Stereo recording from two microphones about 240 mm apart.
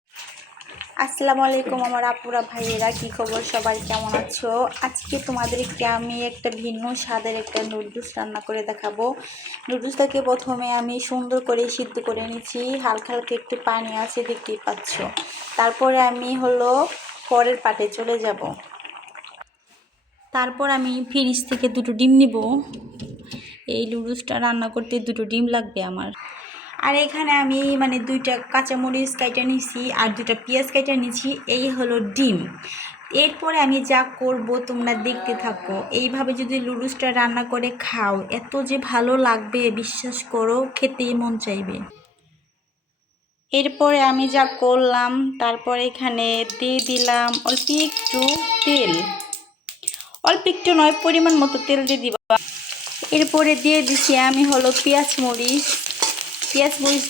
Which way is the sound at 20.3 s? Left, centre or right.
Centre.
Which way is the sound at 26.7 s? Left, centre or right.
Centre.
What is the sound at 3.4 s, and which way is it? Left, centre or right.
Speech, centre.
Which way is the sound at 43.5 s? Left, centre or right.
Centre.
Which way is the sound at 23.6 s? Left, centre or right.
Right.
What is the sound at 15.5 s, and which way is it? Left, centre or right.
Speech, centre.